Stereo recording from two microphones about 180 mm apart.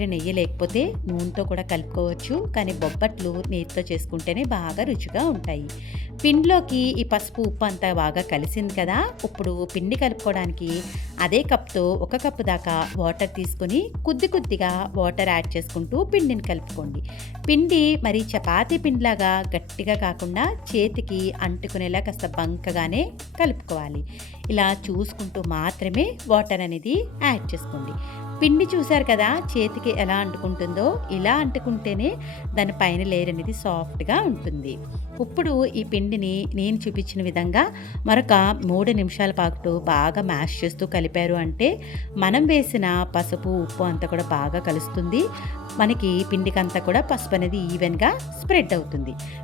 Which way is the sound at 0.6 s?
50° left (ahead or behind).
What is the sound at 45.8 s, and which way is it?
A woman's voice, 50° left (ahead or behind).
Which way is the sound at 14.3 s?
50° left (ahead or behind).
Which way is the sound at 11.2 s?
50° left (ahead or behind).